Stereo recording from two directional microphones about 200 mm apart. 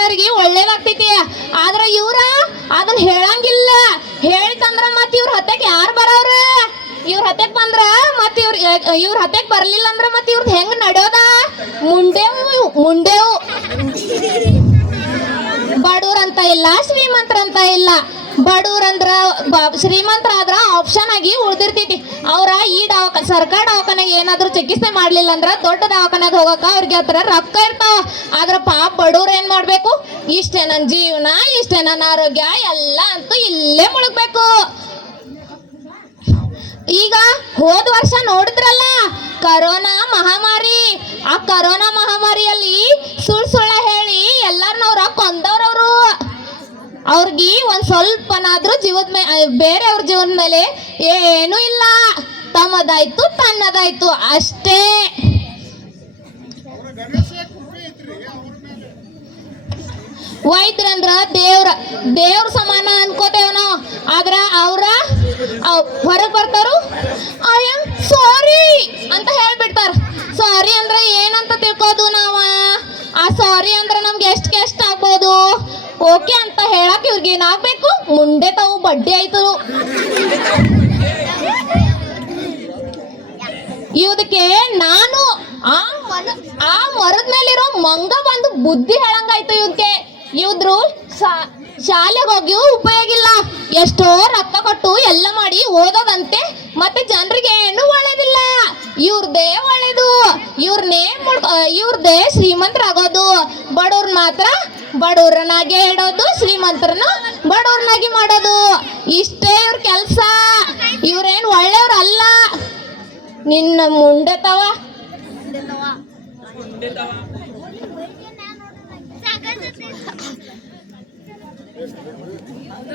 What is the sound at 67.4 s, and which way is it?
Child singing, 20° left (ahead or behind).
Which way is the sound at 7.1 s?
20° left (ahead or behind).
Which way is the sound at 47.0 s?
20° left (ahead or behind).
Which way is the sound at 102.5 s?
20° left (ahead or behind).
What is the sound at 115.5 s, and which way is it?
Speech, 45° left (ahead or behind).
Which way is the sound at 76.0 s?
20° left (ahead or behind).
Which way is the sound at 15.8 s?
20° left (ahead or behind).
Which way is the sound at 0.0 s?
20° left (ahead or behind).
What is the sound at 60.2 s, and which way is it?
A child's voice, 20° left (ahead or behind).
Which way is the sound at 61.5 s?
20° left (ahead or behind).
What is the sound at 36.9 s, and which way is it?
A woman's voice, 15° left (ahead or behind).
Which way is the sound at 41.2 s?
15° left (ahead or behind).